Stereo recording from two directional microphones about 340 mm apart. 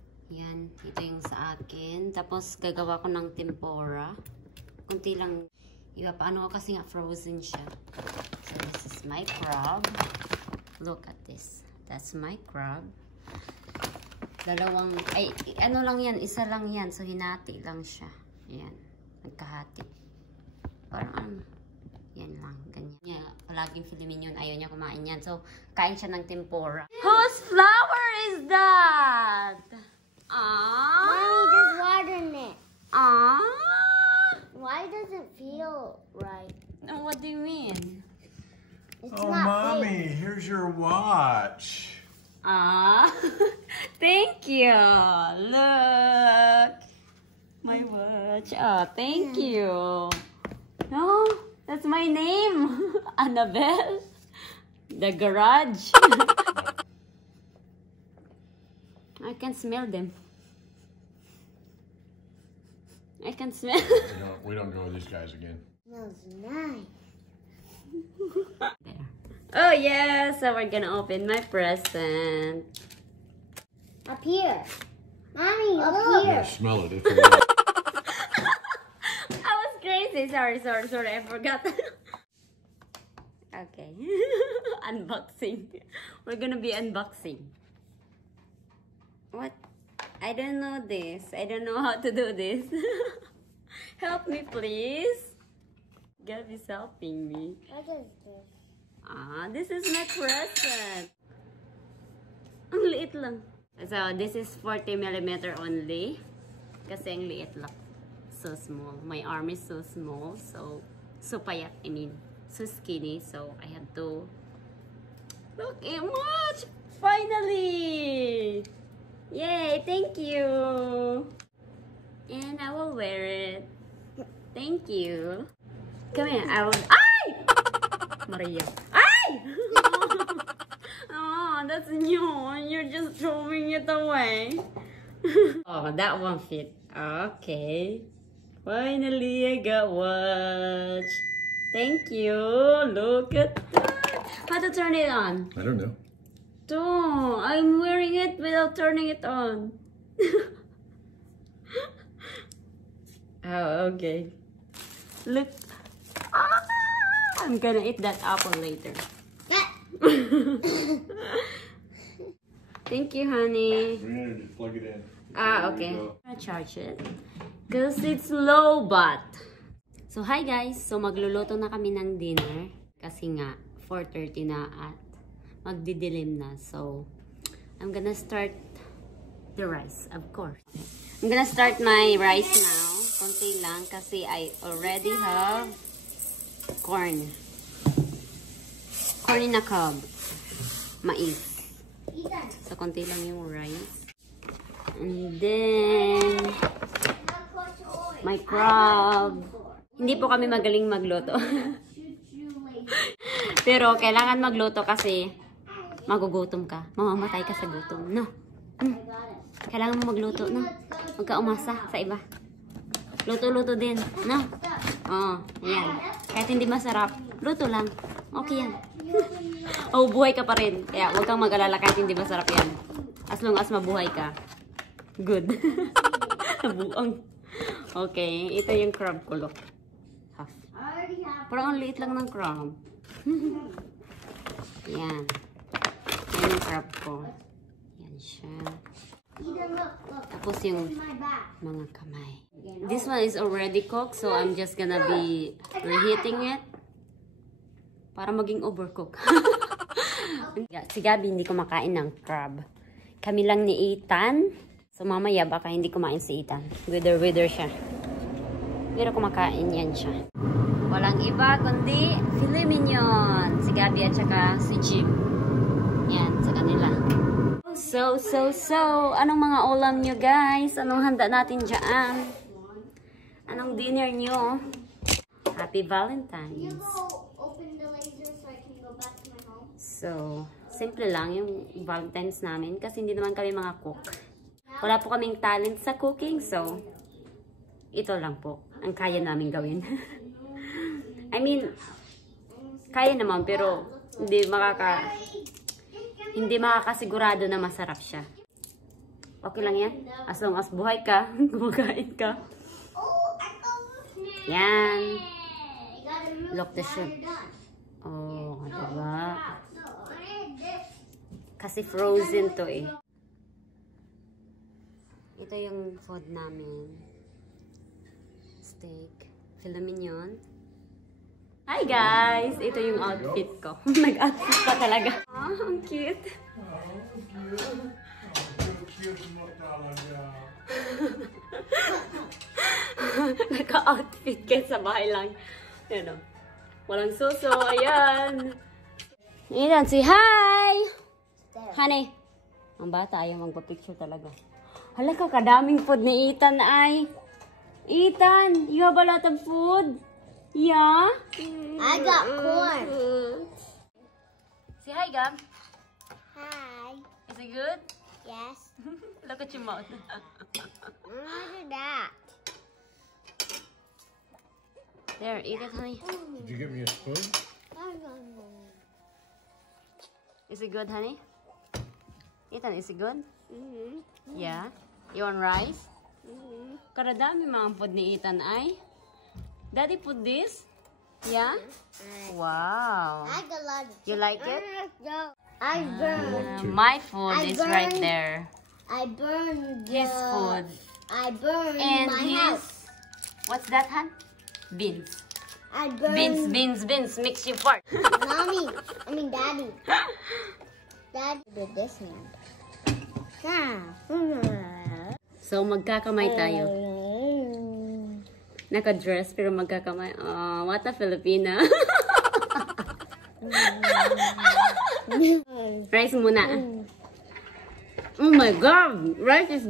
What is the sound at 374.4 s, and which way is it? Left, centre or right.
A woman's voice, centre.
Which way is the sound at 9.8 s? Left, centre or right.
Centre.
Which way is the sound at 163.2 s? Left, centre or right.
Centre.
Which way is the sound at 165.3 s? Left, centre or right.
Centre.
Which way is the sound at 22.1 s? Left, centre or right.
Centre.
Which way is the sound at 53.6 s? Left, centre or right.
Centre.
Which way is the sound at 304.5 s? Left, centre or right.
Centre.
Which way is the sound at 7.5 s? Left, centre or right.
Centre.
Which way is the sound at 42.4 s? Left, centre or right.
Right.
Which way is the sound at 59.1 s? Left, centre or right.
Centre.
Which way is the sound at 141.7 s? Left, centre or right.
Centre.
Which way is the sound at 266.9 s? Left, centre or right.
Centre.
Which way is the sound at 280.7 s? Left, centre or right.
Centre.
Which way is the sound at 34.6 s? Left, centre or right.
Centre.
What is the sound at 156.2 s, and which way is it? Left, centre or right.
A woman's voice, centre.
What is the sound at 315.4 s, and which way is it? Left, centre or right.
A woman's voice, centre.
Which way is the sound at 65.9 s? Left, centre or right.
Centre.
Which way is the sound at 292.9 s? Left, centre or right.
Centre.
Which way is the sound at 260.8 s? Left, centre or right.
Centre.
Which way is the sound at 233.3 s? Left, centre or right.
Centre.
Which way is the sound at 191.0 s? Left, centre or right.
Centre.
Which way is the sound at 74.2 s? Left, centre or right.
Centre.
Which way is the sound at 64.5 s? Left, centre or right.
Centre.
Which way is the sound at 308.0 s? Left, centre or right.
Centre.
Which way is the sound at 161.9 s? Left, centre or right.
Centre.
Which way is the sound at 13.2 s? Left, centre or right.
Centre.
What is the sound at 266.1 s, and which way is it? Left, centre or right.
Vehicle, centre.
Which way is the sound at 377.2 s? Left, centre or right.
Centre.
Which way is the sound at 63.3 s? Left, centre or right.
Centre.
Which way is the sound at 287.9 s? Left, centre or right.
Centre.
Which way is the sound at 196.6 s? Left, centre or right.
Centre.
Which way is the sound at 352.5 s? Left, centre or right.
Centre.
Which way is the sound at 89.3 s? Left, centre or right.
Centre.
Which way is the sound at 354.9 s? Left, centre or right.
Centre.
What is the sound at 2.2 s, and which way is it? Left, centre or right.
A woman's voice, centre.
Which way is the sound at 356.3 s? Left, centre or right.
Centre.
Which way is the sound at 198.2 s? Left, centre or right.
Centre.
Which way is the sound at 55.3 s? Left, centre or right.
Centre.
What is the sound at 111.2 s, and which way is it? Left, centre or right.
A woman's voice, centre.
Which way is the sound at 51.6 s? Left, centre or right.
Centre.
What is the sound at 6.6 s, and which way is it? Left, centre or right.
Speech, centre.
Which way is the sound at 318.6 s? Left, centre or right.
Centre.